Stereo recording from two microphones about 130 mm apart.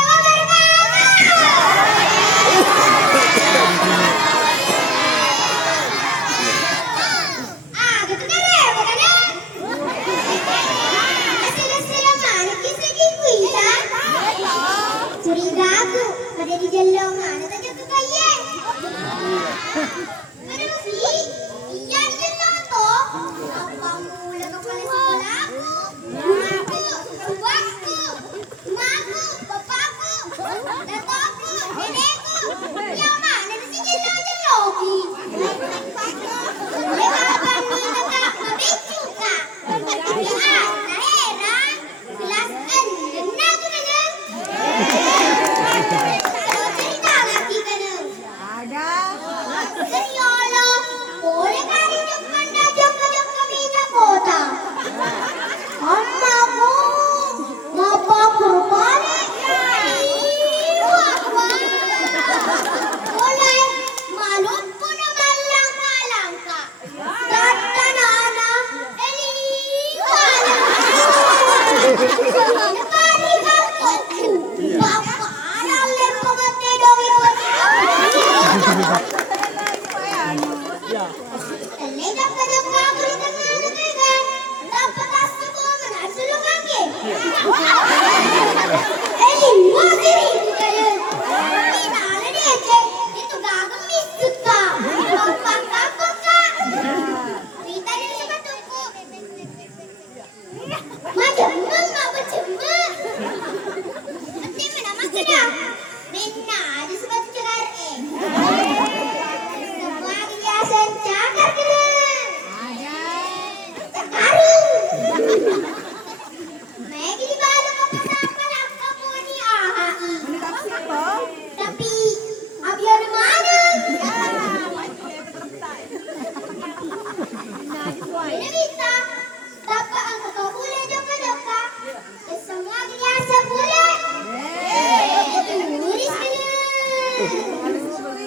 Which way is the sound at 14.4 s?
5° right (ahead or behind).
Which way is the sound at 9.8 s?
Centre (ahead or behind).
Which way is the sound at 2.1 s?
5° right (ahead or behind).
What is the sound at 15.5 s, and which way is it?
Child singing, 5° left (ahead or behind).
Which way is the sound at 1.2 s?
20° right (ahead or behind).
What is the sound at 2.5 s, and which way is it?
Crowd, 5° right (ahead or behind).